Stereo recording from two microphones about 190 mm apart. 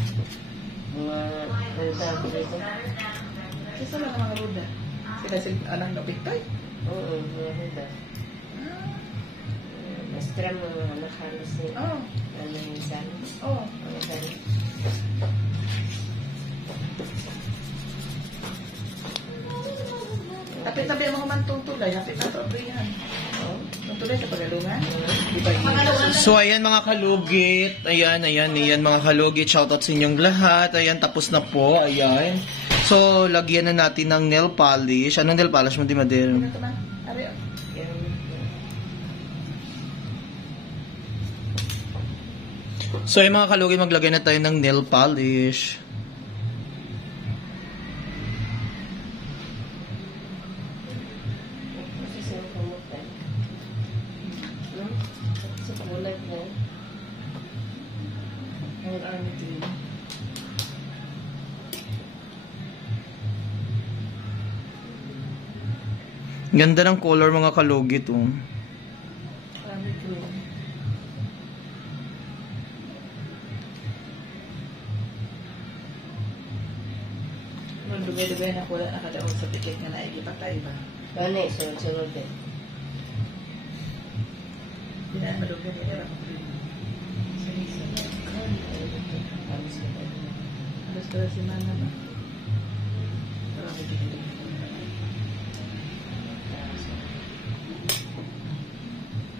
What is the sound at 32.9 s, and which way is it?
Speech, 60° left (ahead or behind).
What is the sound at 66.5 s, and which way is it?
A man's voice, 60° left (ahead or behind).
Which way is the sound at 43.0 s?
35° left (ahead or behind).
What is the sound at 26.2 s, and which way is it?
Music, 55° left (ahead or behind).